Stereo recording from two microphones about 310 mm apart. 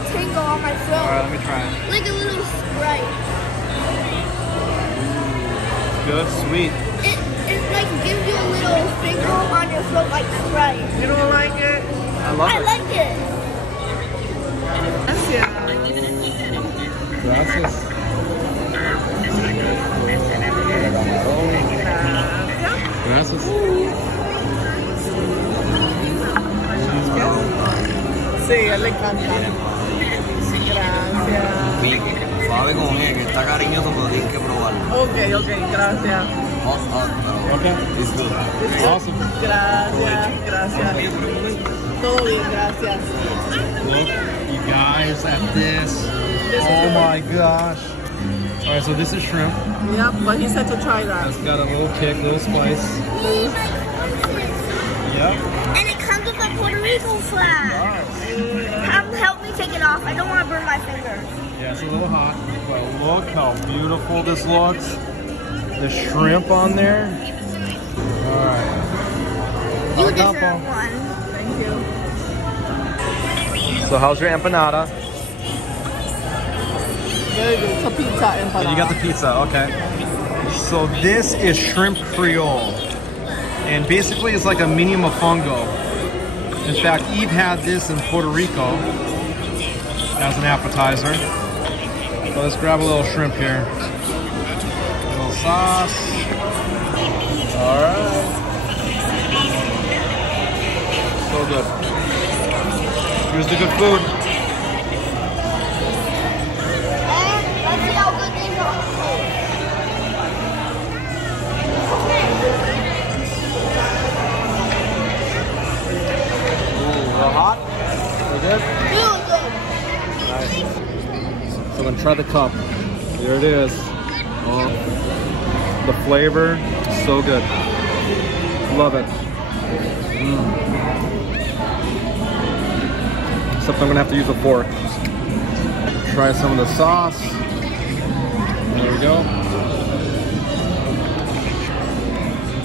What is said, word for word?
tingle on my throat. Alright, let me try it. Like a little Sprite. Good, sweet. It, it like gives you a little tingle on your throat like Sprite. You don't like it? I love I it. I like it. Gracias. Gracias. Gracias. Sí, a él le encanta. Gracias. Suave con él, que está cariñoso, pero tienes que probarlo. Ok, ok, gracias. Hot, hot, pero okay. It's good. It's awesome. Gracias, gracias. Todo bien, gracias. Look, you guys, at this. this oh my gosh. All right, so this is shrimp. Yep, but he said to try that. It's got a little kick, a little spice. Yep. And it comes with a Puerto Rico flag. Um, help me take it off. I don't want to burn my fingers. Yeah, it's a little hot, but look how beautiful this looks. The shrimp on there. All right. You deserve one. Thank you. So how's your empanada? It's a pizza empanada. You got the pizza, okay. So this is shrimp Creole. And basically it's like a mini mofongo. In fact, Eve had this in Puerto Rico as an appetizer. So let's grab a little shrimp here. A little sauce. All right. So good. Here's the good food. Hot? Is it? Really good. Nice. So I'm gonna try the cup. Here it is. Oh, the flavor, so good. Love it. Mm. Except I'm gonna have to use a fork. Try some of the sauce. There we go.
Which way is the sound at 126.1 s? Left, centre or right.
Centre.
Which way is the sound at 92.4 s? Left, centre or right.
Centre.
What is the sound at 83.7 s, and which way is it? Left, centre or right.
Speech, centre.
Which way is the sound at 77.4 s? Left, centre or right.
Centre.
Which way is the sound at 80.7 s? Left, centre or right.
Centre.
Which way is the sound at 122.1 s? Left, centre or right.
Centre.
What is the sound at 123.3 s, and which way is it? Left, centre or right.
Speech, centre.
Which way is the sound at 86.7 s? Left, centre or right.
Centre.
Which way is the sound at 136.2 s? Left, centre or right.
Centre.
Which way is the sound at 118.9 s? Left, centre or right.
Right.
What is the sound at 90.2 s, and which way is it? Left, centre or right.
Speech, centre.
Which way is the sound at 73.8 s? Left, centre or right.
Centre.